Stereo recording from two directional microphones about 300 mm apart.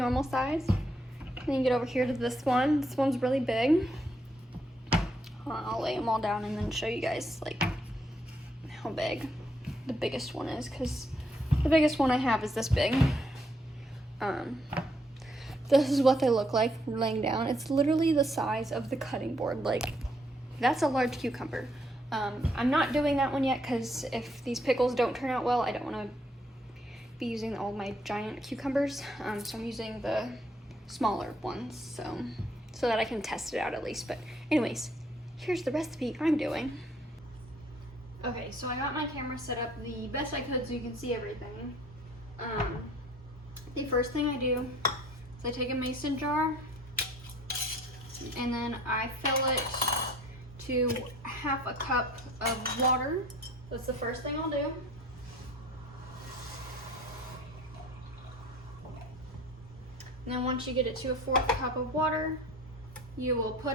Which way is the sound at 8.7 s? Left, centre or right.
Centre.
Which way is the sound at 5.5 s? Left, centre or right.
Centre.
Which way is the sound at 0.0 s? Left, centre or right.
Centre.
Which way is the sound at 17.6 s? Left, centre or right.
Centre.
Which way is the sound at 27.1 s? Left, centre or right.
Centre.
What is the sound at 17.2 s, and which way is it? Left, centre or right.
A woman's voice, centre.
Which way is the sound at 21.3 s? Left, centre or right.
Centre.